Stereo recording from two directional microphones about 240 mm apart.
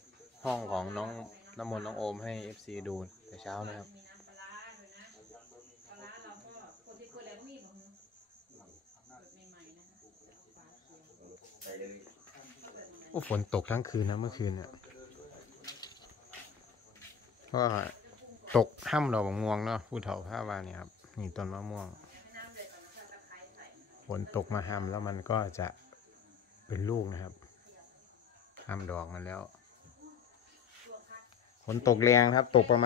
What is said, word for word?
ห้องของน้องน้ำมนต์น้องโอมให้ เอฟ ซี ดูแต่เช้านะครับโอ้ฝนตกทั้งคืนนะเมื่อคืนเนี่ยเพราะตกห้ำดอกมะม่วงเนาะผู้เฒ่าผ้าวาเนี่ยครับนี่ต้นมะม่วงฝนตกมาห้ำแล้วมันก็จะเป็นลูกนะครับห้ำดอกมันแล้วฝนตกแรงครับตกประมาณ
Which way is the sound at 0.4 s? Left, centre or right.
Centre.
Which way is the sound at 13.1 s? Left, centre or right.
Centre.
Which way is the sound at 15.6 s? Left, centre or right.
Centre.